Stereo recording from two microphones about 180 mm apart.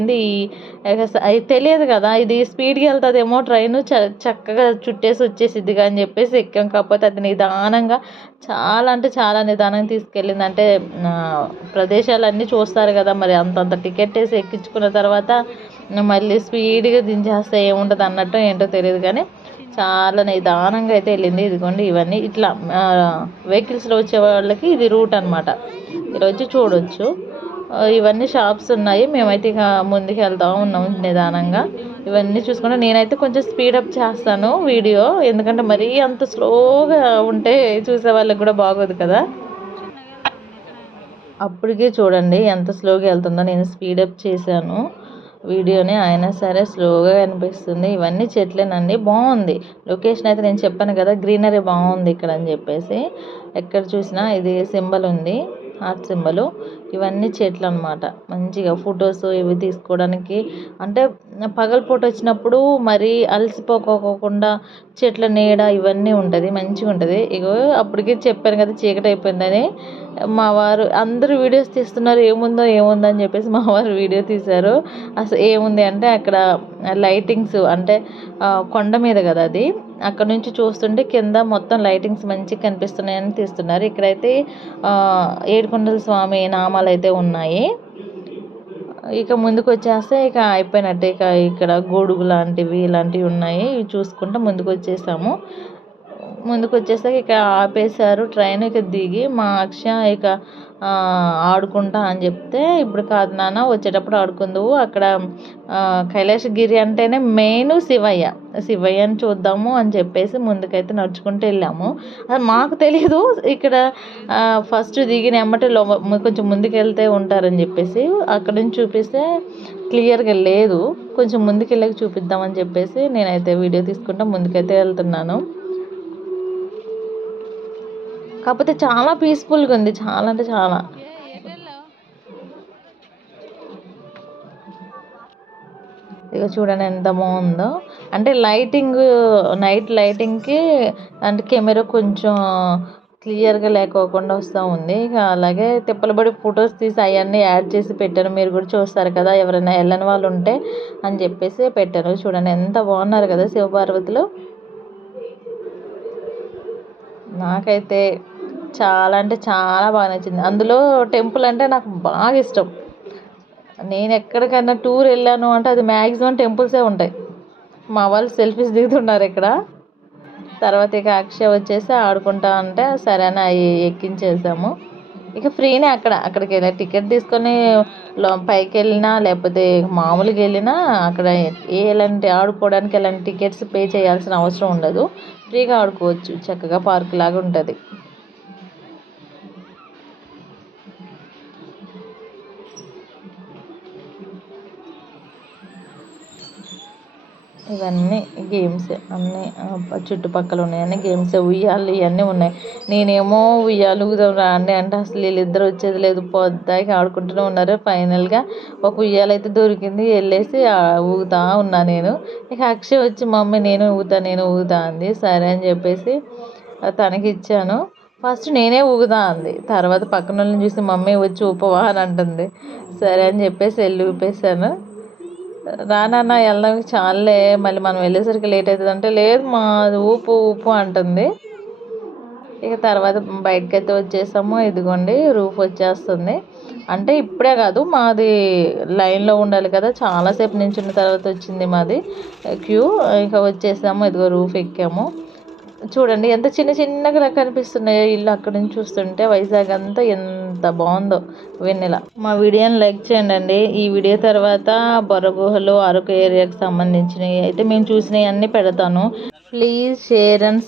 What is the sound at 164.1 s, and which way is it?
A woman's voice, 25° left (ahead or behind).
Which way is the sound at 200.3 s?
25° left (ahead or behind).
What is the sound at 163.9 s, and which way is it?
A woman's voice, centre (ahead or behind).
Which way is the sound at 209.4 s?
25° left (ahead or behind).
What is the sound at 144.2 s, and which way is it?
A woman's voice, 25° left (ahead or behind).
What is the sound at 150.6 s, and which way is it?
A woman's voice, 5° left (ahead or behind).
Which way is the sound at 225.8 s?
Centre (ahead or behind).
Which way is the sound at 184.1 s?
25° left (ahead or behind).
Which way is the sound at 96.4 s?
Centre (ahead or behind).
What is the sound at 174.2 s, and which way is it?
A woman's voice, 25° left (ahead or behind).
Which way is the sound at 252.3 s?
10° right (ahead or behind).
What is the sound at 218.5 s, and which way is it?
A woman's voice, 25° left (ahead or behind).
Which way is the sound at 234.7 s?
20° left (ahead or behind).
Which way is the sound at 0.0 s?
5° right (ahead or behind).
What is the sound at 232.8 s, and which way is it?
Speech, 5° right (ahead or behind).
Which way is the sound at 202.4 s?
Centre (ahead or behind).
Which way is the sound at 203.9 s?
25° left (ahead or behind).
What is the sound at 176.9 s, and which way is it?
A woman's voice, 25° left (ahead or behind).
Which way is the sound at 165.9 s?
25° left (ahead or behind).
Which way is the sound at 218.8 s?
Centre (ahead or behind).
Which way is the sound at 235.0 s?
5° right (ahead or behind).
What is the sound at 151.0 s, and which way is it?
A woman's voice, 25° left (ahead or behind).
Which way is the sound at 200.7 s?
Centre (ahead or behind).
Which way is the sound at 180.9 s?
25° left (ahead or behind).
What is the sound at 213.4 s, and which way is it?
Speech, centre (ahead or behind).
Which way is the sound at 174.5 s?
10° left (ahead or behind).